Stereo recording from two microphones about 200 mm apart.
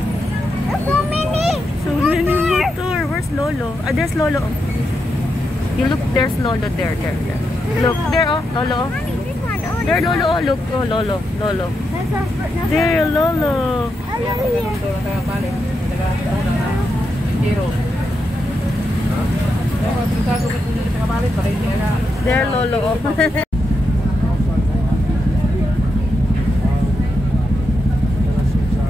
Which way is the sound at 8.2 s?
20° left (ahead or behind).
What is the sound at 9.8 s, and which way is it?
Speech, centre (ahead or behind).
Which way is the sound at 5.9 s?
20° left (ahead or behind).